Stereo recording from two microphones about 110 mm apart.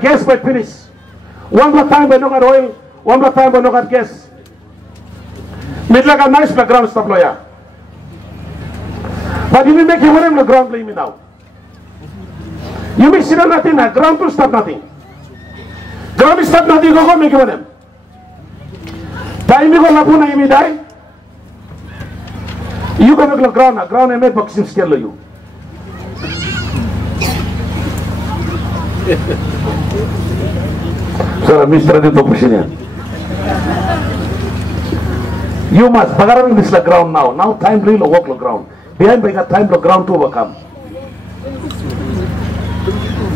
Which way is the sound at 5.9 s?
10° right (ahead or behind).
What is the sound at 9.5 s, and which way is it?
A man's voice, 15° right (ahead or behind).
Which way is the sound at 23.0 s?
10° right (ahead or behind).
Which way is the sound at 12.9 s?
5° right (ahead or behind).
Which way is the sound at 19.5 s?
10° right (ahead or behind).